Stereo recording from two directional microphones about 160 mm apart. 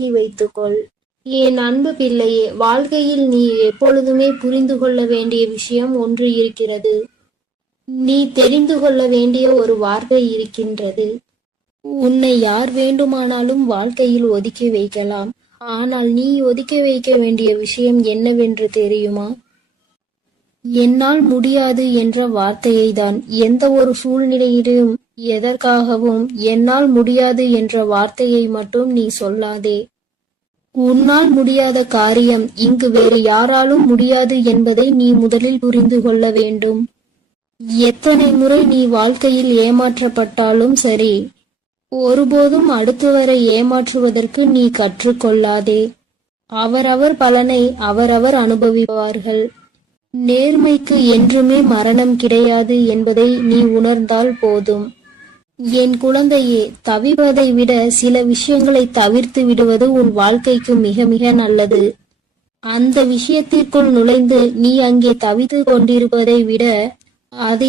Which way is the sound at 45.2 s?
30° right (ahead or behind).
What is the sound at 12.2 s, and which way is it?
A woman's voice, 35° right (ahead or behind).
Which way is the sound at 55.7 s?
25° right (ahead or behind).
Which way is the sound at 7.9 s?
25° right (ahead or behind).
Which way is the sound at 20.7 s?
25° right (ahead or behind).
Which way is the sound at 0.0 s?
25° right (ahead or behind).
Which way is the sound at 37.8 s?
25° right (ahead or behind).